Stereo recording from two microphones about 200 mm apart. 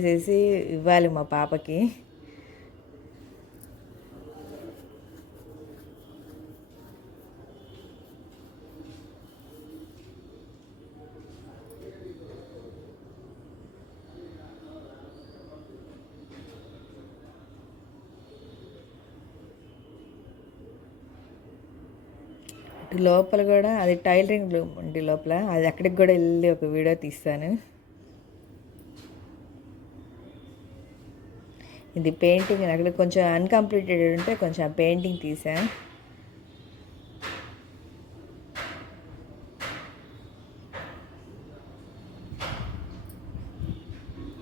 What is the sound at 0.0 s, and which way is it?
Speech, 40° left (ahead or behind).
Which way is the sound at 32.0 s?
40° left (ahead or behind).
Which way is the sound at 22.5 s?
35° left (ahead or behind).